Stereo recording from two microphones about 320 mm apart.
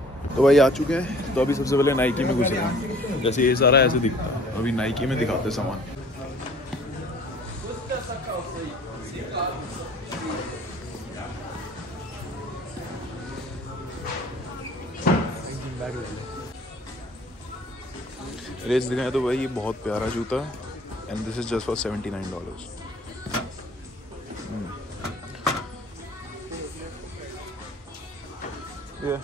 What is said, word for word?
तो भाई आ चुके हैं। तो अभी सबसे पहले नाइकी में घुस रहे हैं। जैसे ये सारा ऐसे दिखता है, अभी नाइकी में दिखाते हैं सामान। रेस दिखाएं तो भाई ये बहुत प्यारा जूता है and this is just for seventy nine dollars. Yeah.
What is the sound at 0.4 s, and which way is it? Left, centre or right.
Speech, centre.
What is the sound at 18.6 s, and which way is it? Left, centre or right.
A man's voice, centre.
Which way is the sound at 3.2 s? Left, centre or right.
Left.